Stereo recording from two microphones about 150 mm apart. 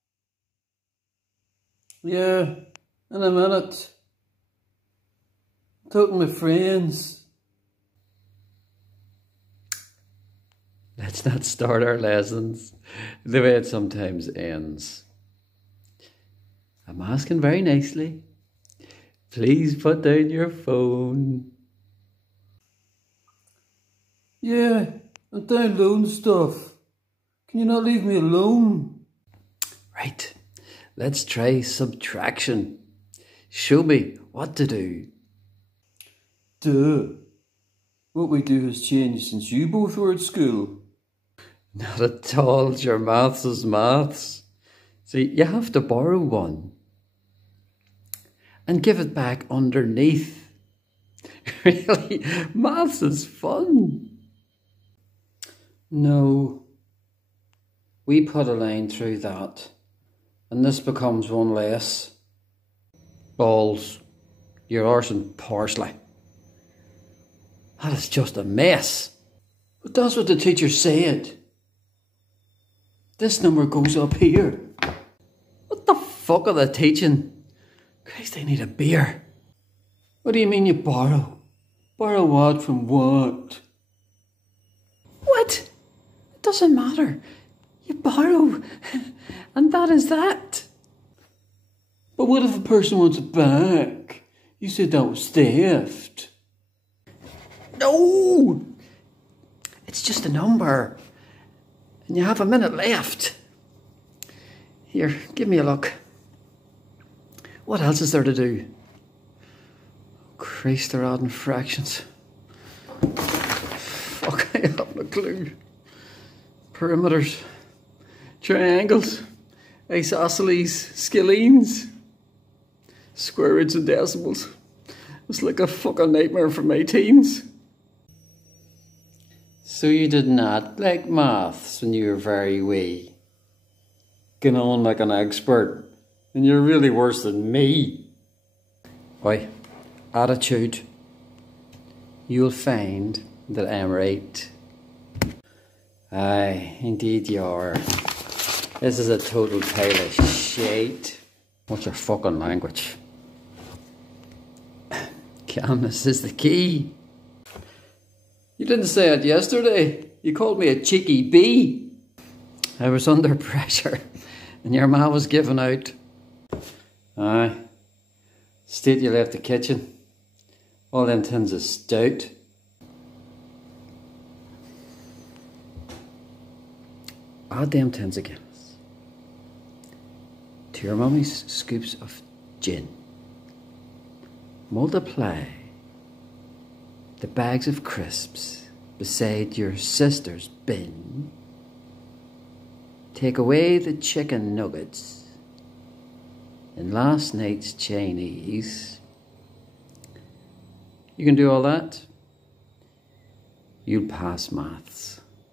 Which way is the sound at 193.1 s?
Centre (ahead or behind).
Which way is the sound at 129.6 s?
5° left (ahead or behind).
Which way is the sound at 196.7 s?
Centre (ahead or behind).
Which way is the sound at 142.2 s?
Centre (ahead or behind).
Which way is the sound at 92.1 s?
5° left (ahead or behind).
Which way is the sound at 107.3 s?
Centre (ahead or behind).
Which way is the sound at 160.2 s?
10° left (ahead or behind).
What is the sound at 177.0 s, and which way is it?
Speech, centre (ahead or behind).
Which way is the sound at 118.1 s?
Centre (ahead or behind).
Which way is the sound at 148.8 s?
5° left (ahead or behind).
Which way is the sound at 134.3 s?
5° left (ahead or behind).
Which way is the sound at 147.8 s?
35° left (ahead or behind).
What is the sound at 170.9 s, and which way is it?
Speech, 10° left (ahead or behind).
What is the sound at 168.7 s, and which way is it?
Speech, 10° left (ahead or behind).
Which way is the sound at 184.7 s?
Centre (ahead or behind).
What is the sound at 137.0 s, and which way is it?
Speech, 5° left (ahead or behind).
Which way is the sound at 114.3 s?
Centre (ahead or behind).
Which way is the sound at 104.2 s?
Centre (ahead or behind).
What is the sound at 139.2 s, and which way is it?
Speech, centre (ahead or behind).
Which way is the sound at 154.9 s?
Centre (ahead or behind).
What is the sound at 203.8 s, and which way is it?
Speech, centre (ahead or behind).